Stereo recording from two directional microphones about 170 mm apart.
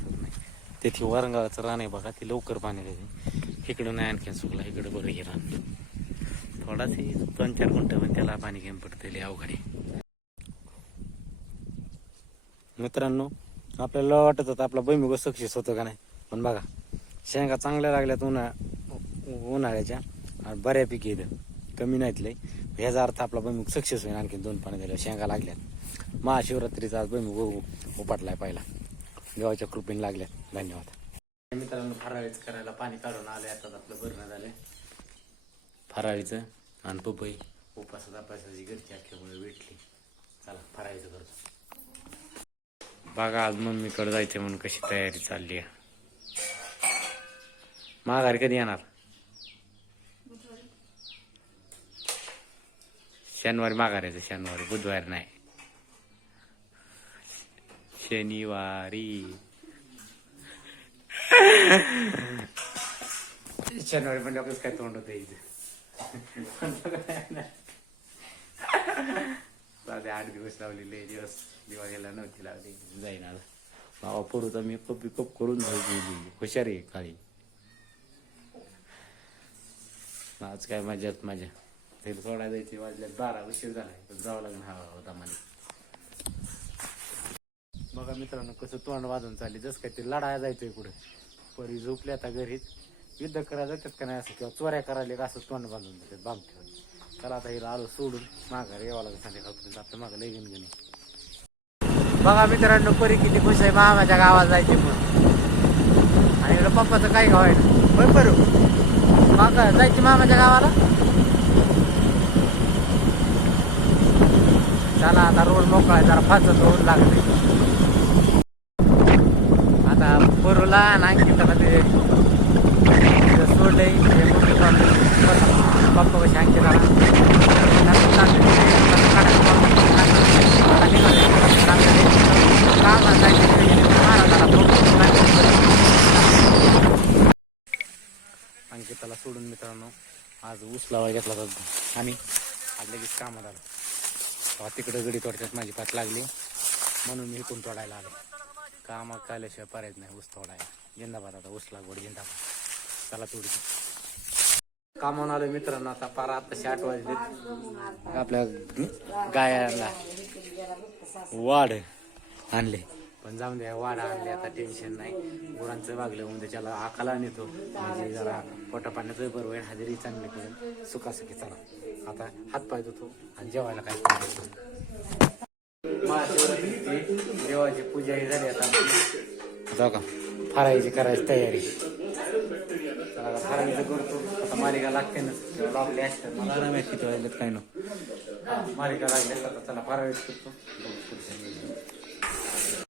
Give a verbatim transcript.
नाही. तेथे वारंगाचं रान आहे बघा, ते लवकर पाणी द्यायचे. इकडं नाही आणखीन सुकला, इकडं बघा हे रान थोडाच दोन चार गुंठ पण त्याला पाणी घेऊन पडतं, लय अवघड आहे. मित्रांनो, आपल्याला वाटत होतं आपला भुईमुग सक्सेस होतो का नाही, पण बघा शेंगा चांगल्या लागल्यात उन्हाळ्या उन्हाळ्याच्या आणि बऱ्यापैकी येतं, कमी नाहीत लय. ह्याचा अर्थ आपला भुईमुग सक्सेस होईल. आणखी दोन पाणी दिल्यावर शेंगा लागल्यात. महाशिवरात्रीचा आज भुईमुग उपाटलाय पहिला, देवाच्या कृपेने लागल्यात. धन्यवाद मित्रांनो. फराळीच करायला पाणी काढून आले, आता आपलं भरणं झालंय फराळीचं आणि पपई उपासाचा पैसाची घरची अख्ख्यामुळे भेटली. चला फराळीचं करतो. बघा आज मम्मीकडे जायचं म्हणून कशी तयारी चालली आहे. माघारी कधी येणार? शनिवारी माघार यायचं, शनिवारी, बुधवारी नाही, शनिवारी. शनिवारी पण डॉक्टर काय तोंड होतं इथे. आठ दिवस लावलेले दिवस दिवाळीला नव्हती लावली, जाईन आज बाबा. पोरूचा मेकअप बिकअप करून जाऊ, हुशार आहे काळी. आज काय मजाच मजा. ते सोडा जायची वाजल्यात बारा, उशीर झालाय, जावं लागेल हा होता मला. बघा मित्रांनो कसं तोंड वाजून चालली, जसं काय ते लढाया जायचंय पुढे. परी झोपले आता घरीच, युद्ध करायला जातात का नाही असं, किंवा चोऱ्या करायला का असं तोंड बांधून जातात बामठीवर. चला आता हिला आलो सोडून, माघार यावं लागेल संध्याकाळपर्यंत. आपल्या मागं लय गणगणी. बघा मित्रांनो परी किती खुश आहे मामाच्या गावाला जायचे म्हणून. आणि इकडं पप्पाचं काय गाव आहे ना, बरं मागा जायची मामाच्या गावाला. चला आता रोड मोकळा आहे, जरा फाचत होऊन लागले. आता परूला आणखी त्याला ते सोडले पप्पा कशी आणखी अंकिताला सोडून मित्रांनो आज ऊस लावायला घेतला जातो आणि आज लगेच कामात आलो. तिकडे गडी तोडण्यात माझी पाठ लागली म्हणून मी इकडून तोडायला आलो. कामा काल्याशिवाय पर्यायच नाही ऊस तोडायला. जिंदाबाद आता ऊस लागवड जिंदाबाद. चला तोडतो. कामावून आलो मित्रांनो, आता पारा आताशे आठ वाजले. आपल्या गायाला वाढ आणले, पण जाऊन द्या वाढ आणले आता टेन्शन नाही. गुरांचं वागलं म्हणजे त्याला आकाला नेतो, म्हणजे जरा पोटा पाण्याचं बरं होईल, हजेरी चांगली करून सुखासुखी. चला आता हात पाय धुतो आणि जेवायला काय करायचं. महाशिवरात्रीची देवाची पूजा ही झाली आता. जाऊ का फराळीची करायची तयारी. चला फराळीचं करतो आता. मालिका लागते ना, लागले असतात मला ना माहिती किती वाजलेत काय ना. मालिका लागले असतात. चला फराळीच करतो.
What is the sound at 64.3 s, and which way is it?
Speech, centre (ahead or behind).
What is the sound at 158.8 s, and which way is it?
Speech, 15° right (ahead or behind).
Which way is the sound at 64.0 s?
10° right (ahead or behind).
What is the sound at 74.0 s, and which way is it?
Speech, 25° right (ahead or behind).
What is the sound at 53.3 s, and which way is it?
Speech, 10° right (ahead or behind).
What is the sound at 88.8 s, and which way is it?
Speech, 10° left (ahead or behind).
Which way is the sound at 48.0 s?
10° right (ahead or behind).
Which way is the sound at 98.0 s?
Centre (ahead or behind).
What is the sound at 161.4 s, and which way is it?
A man's voice, centre (ahead or behind).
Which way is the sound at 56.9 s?
10° right (ahead or behind).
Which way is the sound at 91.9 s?
5° left (ahead or behind).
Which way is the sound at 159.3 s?
5° right (ahead or behind).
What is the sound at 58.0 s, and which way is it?
Speech, 10° right (ahead or behind).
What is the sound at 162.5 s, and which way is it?
Speech, 70° right (ahead or behind).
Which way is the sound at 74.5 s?
10° right (ahead or behind).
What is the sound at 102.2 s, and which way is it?
Speech, 15° right (ahead or behind).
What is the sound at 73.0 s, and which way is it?
Speech, 50° right (ahead or behind).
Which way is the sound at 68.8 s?
Centre (ahead or behind).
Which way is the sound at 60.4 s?
15° right (ahead or behind).